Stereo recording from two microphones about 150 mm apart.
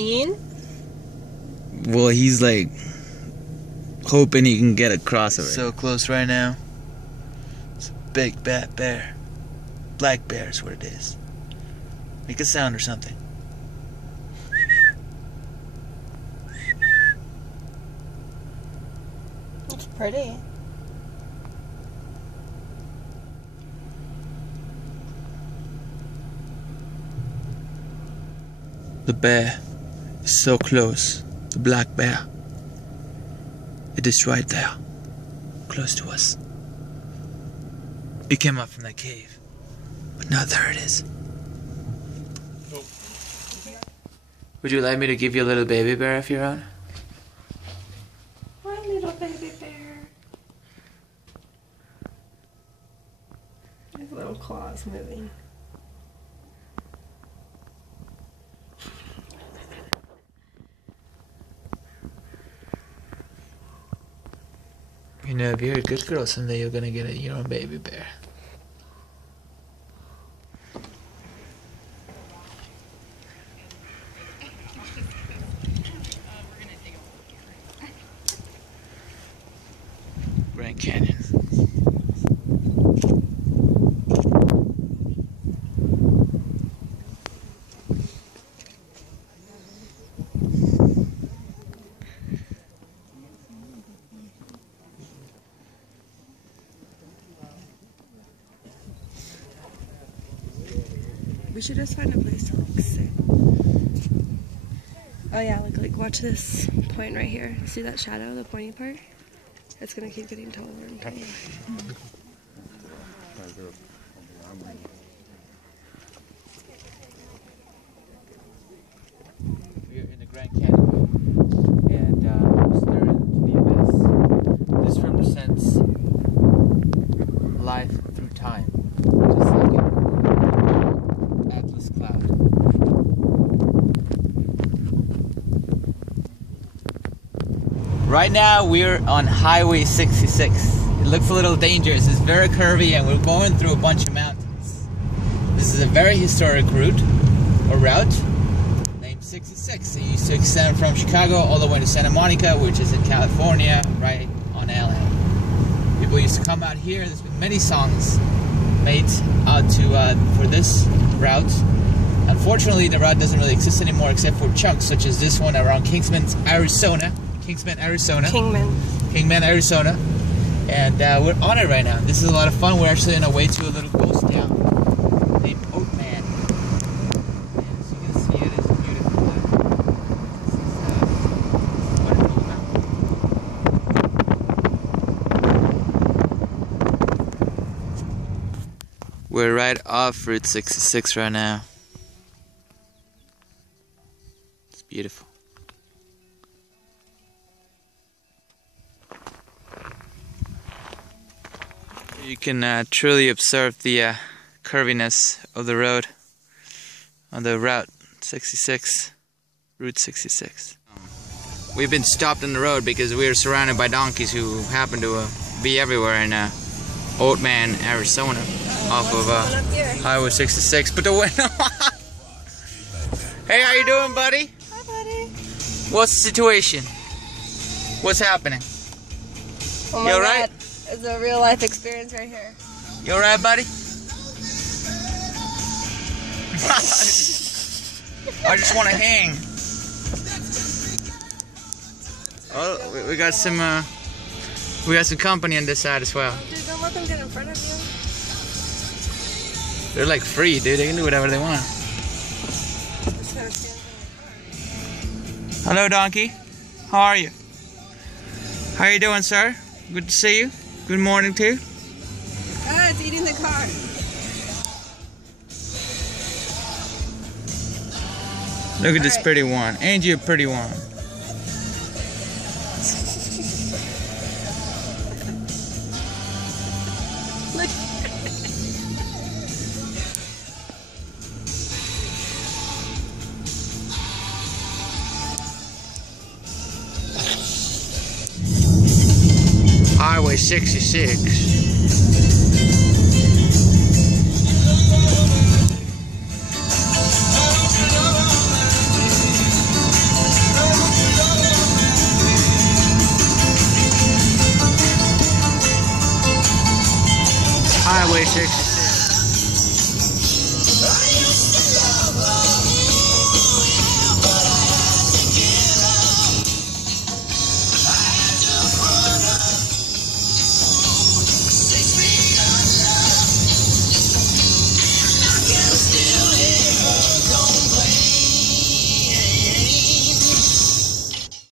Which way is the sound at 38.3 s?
5° right (ahead or behind).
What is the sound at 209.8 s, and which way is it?
Speech, centre (ahead or behind).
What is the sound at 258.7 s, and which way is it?
Speech, centre (ahead or behind).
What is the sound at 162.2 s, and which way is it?
Speech, 60° left (ahead or behind).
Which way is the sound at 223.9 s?
10° left (ahead or behind).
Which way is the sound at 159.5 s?
60° left (ahead or behind).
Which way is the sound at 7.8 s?
5° right (ahead or behind).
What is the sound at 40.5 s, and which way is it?
Speech, 35° right (ahead or behind).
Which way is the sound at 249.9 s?
5° right (ahead or behind).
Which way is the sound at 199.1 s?
10° left (ahead or behind).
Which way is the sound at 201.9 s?
15° left (ahead or behind).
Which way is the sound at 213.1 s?
Centre (ahead or behind).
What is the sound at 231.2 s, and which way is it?
Speech, 65° right (ahead or behind).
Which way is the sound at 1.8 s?
15° left (ahead or behind).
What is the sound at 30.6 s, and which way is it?
Speech, 15° right (ahead or behind).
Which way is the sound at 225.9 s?
5° right (ahead or behind).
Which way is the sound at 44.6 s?
Centre (ahead or behind).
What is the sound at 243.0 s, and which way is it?
Speech, 15° left (ahead or behind).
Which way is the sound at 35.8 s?
50° right (ahead or behind).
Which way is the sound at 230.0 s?
5° right (ahead or behind).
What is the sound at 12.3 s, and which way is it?
Speech, 10° right (ahead or behind).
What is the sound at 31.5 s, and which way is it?
Speech, 25° right (ahead or behind).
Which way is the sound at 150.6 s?
55° left (ahead or behind).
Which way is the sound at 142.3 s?
75° left (ahead or behind).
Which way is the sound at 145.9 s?
60° left (ahead or behind).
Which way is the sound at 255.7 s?
5° left (ahead or behind).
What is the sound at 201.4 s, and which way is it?
Music, 5° right (ahead or behind).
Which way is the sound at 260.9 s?
Centre (ahead or behind).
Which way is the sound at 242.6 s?
30° left (ahead or behind).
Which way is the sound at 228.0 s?
10° left (ahead or behind).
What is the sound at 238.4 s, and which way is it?
Speech, 30° right (ahead or behind).